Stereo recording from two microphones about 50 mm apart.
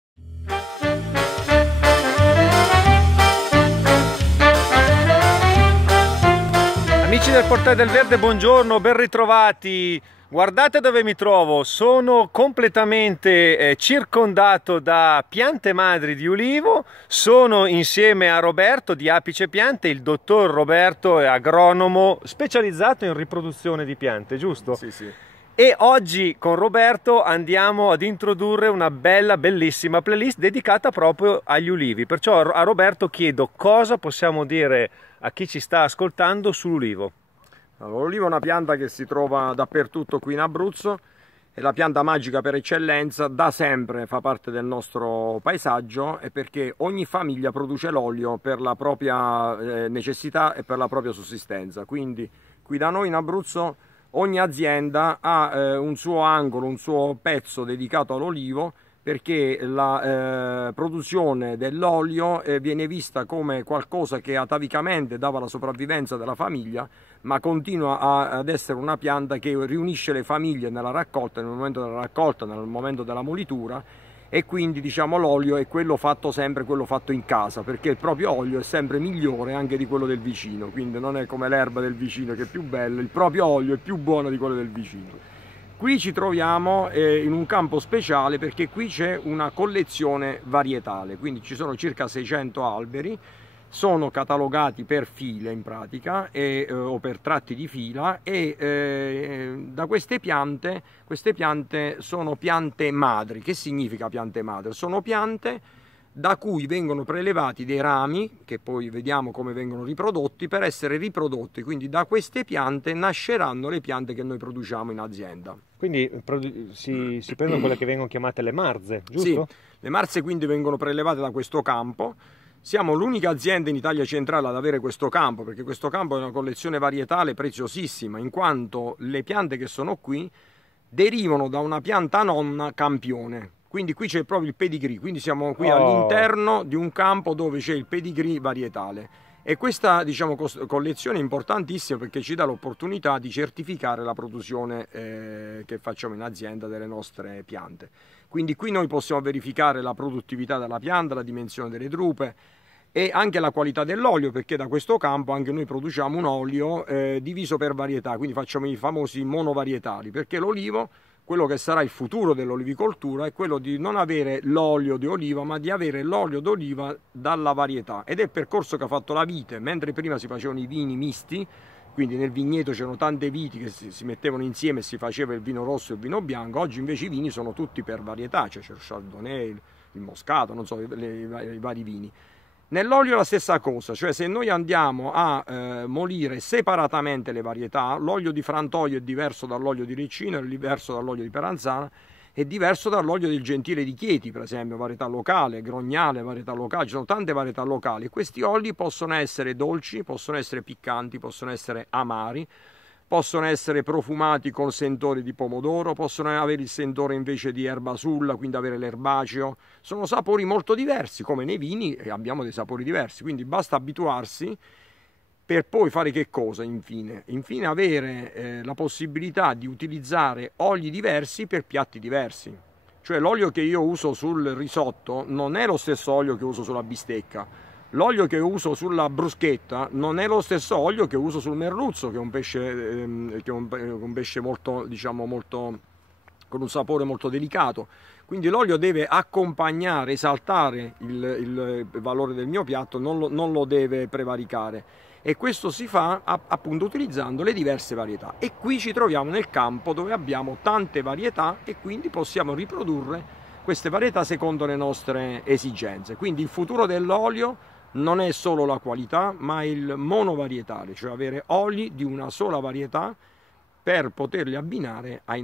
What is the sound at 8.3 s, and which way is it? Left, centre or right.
A man's voice, left.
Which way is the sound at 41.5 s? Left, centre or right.
Centre.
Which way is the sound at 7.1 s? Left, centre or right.
Centre.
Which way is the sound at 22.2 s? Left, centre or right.
Centre.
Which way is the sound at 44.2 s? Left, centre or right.
Right.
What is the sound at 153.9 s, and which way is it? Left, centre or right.
Speech, centre.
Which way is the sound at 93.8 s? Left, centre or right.
Right.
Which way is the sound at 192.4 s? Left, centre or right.
Centre.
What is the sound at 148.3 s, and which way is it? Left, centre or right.
Speech, centre.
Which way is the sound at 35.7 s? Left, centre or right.
Left.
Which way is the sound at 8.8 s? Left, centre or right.
Left.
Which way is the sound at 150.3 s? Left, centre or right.
Centre.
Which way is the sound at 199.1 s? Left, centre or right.
Centre.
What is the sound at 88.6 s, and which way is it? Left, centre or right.
Speech, right.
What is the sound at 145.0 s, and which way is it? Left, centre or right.
Speech, centre.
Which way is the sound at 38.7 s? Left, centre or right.
Right.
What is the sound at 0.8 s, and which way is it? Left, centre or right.
Music, centre.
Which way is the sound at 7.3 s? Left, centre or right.
Centre.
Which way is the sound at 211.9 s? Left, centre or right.
Right.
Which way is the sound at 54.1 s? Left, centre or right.
Right.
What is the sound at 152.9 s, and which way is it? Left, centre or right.
Speech, right.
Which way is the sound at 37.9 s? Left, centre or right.
Right.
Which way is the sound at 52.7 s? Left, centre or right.
Right.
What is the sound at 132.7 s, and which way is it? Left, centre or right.
Speech, centre.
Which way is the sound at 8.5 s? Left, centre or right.
Centre.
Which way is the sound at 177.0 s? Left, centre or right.
Centre.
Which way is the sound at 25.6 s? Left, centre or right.
Left.